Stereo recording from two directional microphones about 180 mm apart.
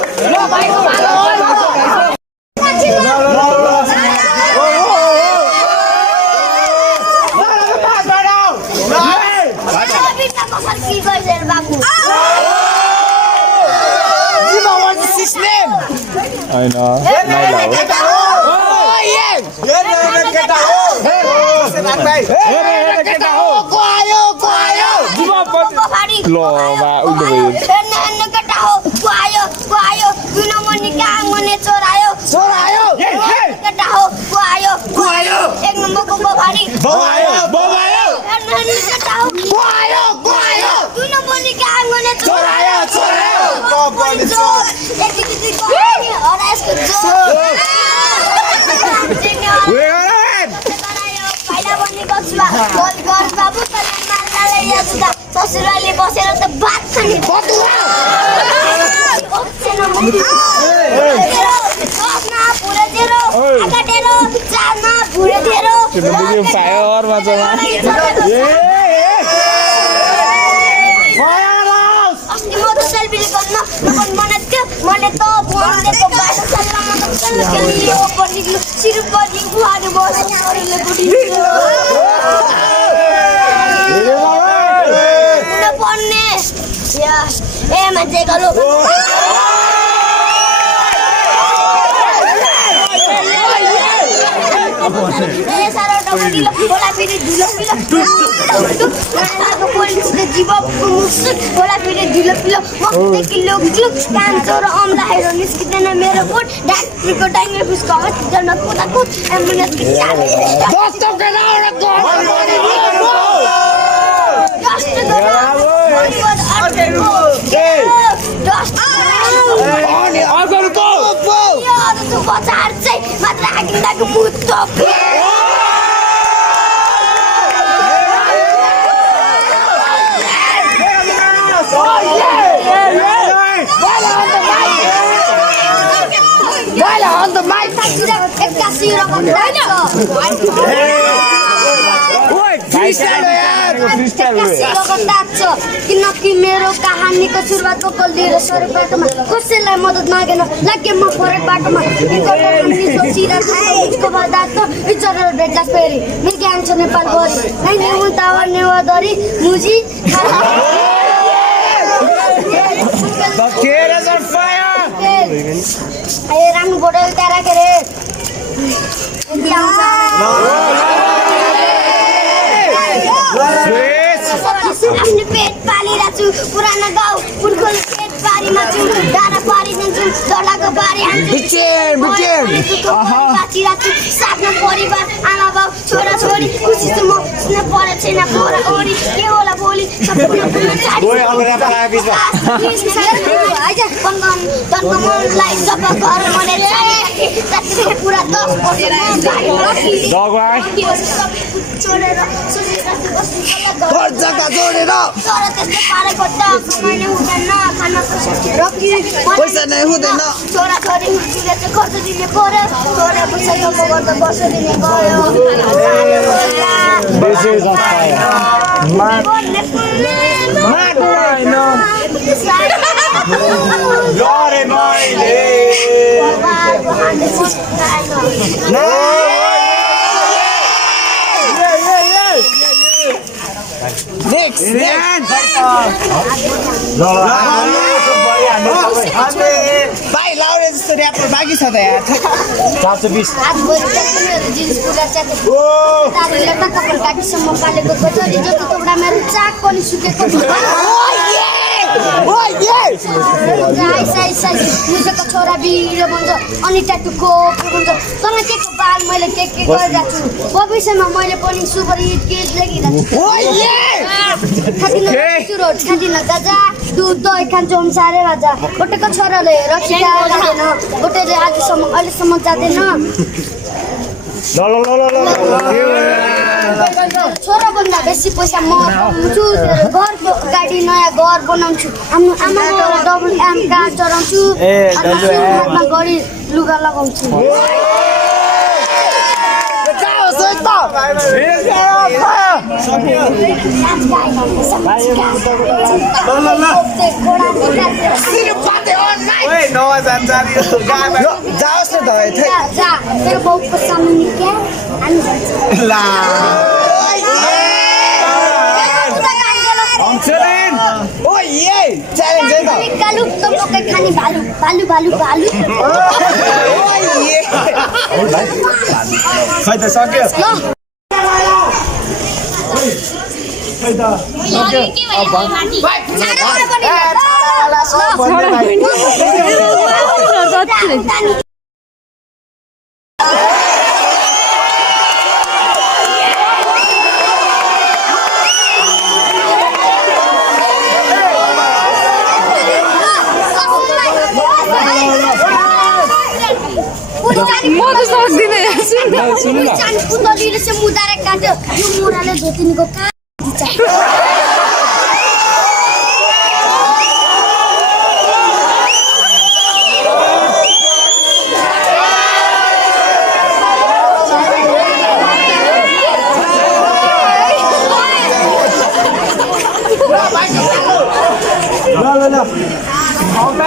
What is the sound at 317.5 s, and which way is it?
A child's voice, centre (ahead or behind).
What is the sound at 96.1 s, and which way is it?
Music, 5° left (ahead or behind).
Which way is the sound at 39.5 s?
40° left (ahead or behind).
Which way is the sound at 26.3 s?
40° right (ahead or behind).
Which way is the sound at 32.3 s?
40° left (ahead or behind).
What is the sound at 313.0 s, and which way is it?
A child's voice, centre (ahead or behind).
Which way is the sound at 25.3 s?
30° right (ahead or behind).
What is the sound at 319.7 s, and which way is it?
Speech, 10° left (ahead or behind).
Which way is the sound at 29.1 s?
Centre (ahead or behind).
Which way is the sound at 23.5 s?
40° left (ahead or behind).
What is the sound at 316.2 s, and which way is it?
Speech, 25° left (ahead or behind).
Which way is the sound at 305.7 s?
5° left (ahead or behind).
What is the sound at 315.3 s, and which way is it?
A child's voice, 5° left (ahead or behind).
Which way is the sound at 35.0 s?
15° left (ahead or behind).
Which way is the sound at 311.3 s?
45° left (ahead or behind).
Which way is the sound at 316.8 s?
50° left (ahead or behind).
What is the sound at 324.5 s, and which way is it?
A child's voice, centre (ahead or behind).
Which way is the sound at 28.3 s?
10° left (ahead or behind).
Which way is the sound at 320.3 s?
5° right (ahead or behind).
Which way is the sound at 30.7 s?
5° left (ahead or behind).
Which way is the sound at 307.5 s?
45° left (ahead or behind).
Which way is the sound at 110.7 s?
40° left (ahead or behind).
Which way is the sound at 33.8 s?
Centre (ahead or behind).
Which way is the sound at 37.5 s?
45° right (ahead or behind).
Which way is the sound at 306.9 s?
45° left (ahead or behind).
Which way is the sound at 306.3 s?
25° left (ahead or behind).